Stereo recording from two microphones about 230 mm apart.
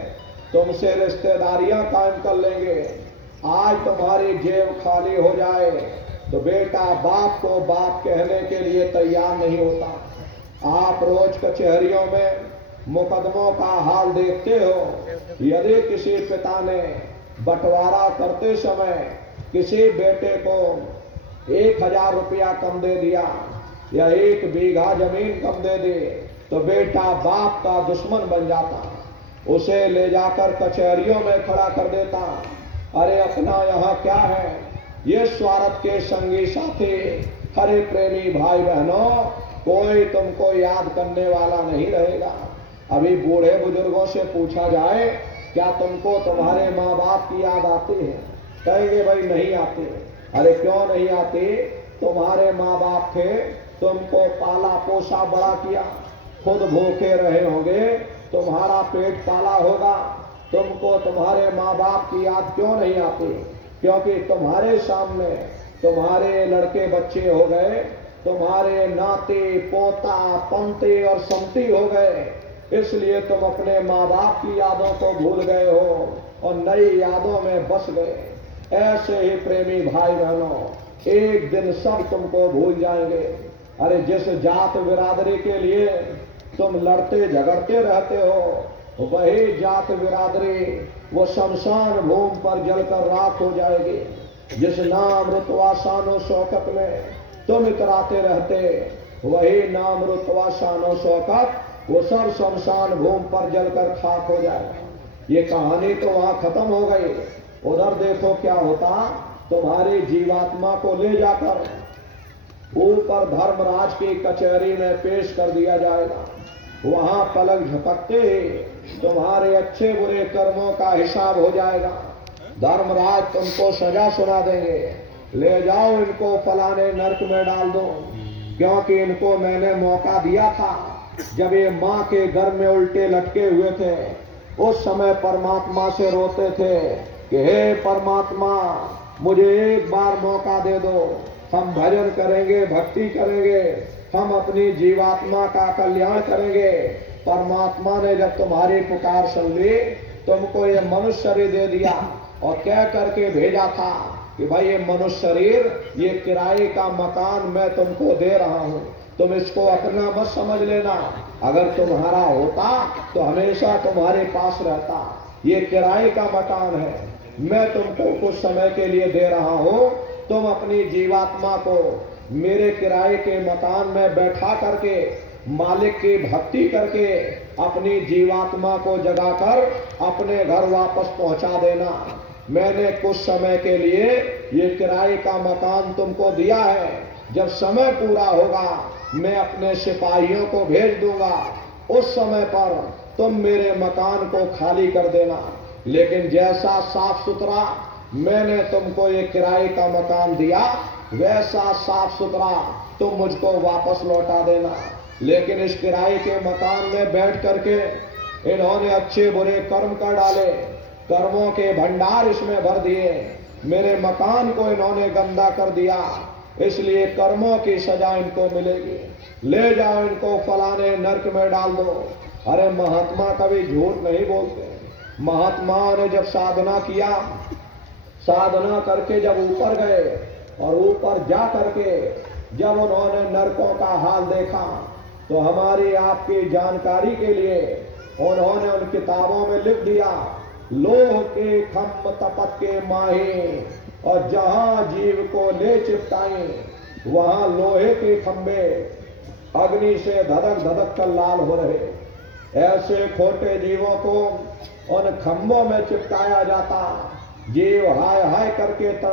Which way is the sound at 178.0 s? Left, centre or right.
Right.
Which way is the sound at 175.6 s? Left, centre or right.
Right.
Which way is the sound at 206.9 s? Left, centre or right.
Right.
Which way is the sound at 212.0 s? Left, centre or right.
Right.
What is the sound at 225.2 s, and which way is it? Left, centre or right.
A man's voice, right.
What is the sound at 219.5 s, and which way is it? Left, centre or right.
A man's voice, right.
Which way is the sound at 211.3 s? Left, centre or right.
Right.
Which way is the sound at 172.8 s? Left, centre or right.
Right.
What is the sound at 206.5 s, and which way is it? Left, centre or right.
Speech, right.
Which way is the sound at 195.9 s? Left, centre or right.
Right.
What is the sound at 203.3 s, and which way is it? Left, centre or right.
Speech, right.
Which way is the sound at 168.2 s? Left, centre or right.
Right.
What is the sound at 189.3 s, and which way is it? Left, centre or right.
A man's voice, right.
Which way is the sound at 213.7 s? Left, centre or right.
Right.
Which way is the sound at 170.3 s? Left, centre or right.
Right.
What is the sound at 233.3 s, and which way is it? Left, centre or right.
Speech, right.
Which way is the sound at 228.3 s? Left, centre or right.
Right.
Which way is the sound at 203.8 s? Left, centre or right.
Right.